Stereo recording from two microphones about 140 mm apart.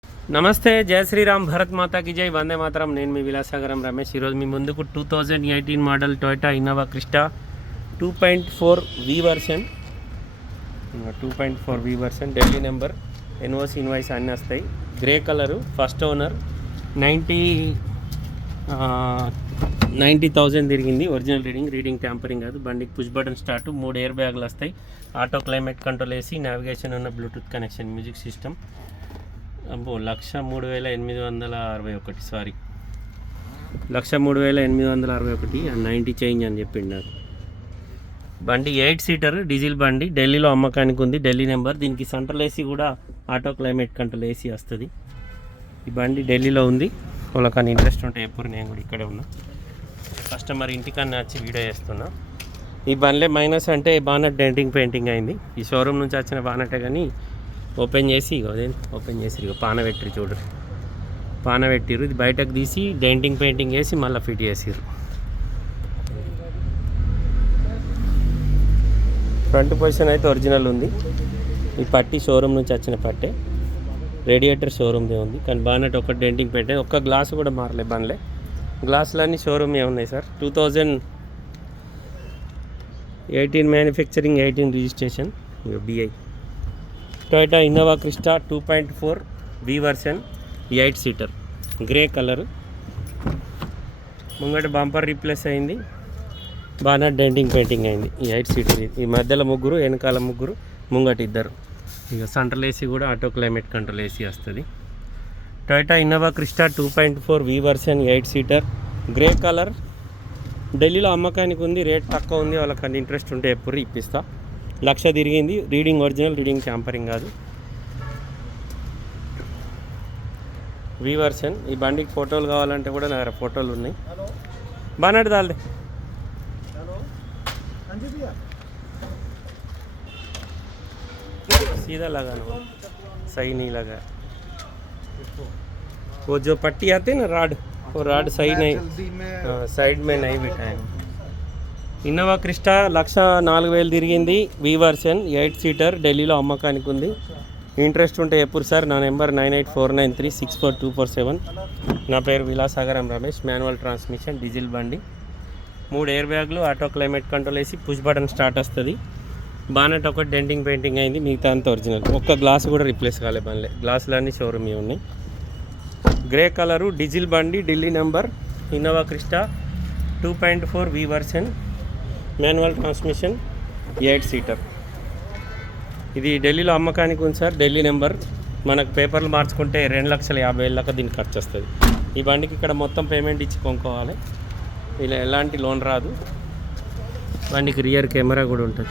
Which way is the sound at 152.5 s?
30° right (ahead or behind).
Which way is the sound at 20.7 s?
20° right (ahead or behind).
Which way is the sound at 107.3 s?
50° right (ahead or behind).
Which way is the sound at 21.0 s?
5° right (ahead or behind).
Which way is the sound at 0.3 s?
10° right (ahead or behind).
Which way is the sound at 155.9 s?
Centre (ahead or behind).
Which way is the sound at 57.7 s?
50° right (ahead or behind).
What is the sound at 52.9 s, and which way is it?
Speech, 30° right (ahead or behind).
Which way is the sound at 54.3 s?
20° right (ahead or behind).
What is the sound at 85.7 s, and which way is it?
Speech, 15° right (ahead or behind).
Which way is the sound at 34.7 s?
20° right (ahead or behind).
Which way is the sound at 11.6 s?
20° right (ahead or behind).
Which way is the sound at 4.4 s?
5° right (ahead or behind).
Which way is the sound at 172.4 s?
55° right (ahead or behind).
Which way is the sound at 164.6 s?
40° right (ahead or behind).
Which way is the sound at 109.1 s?
40° right (ahead or behind).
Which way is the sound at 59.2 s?
15° right (ahead or behind).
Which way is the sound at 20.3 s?
40° right (ahead or behind).